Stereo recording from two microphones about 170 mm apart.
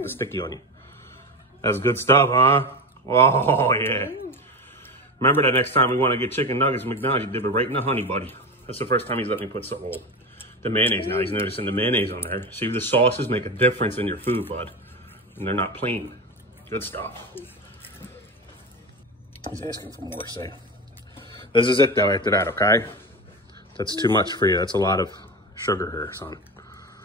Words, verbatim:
sticky on you. That's good stuff, huh? Oh, yeah. Remember that next time we want to get chicken nuggets from McDonald's, you dip it right in the honey, buddy. That's the first time he's let me put some, oh, the mayonnaise. Now he's noticing the mayonnaise on there. See, the sauces make a difference in your food, bud. And they're not plain. Good stuff. He's asking for more, say. This is it, though, after that, okay? That's too much for you. That's a lot of sugar here, son.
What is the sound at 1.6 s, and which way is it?
A man's voice, 15° left (ahead or behind).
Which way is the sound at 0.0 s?
15° left (ahead or behind).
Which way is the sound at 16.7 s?
10° left (ahead or behind).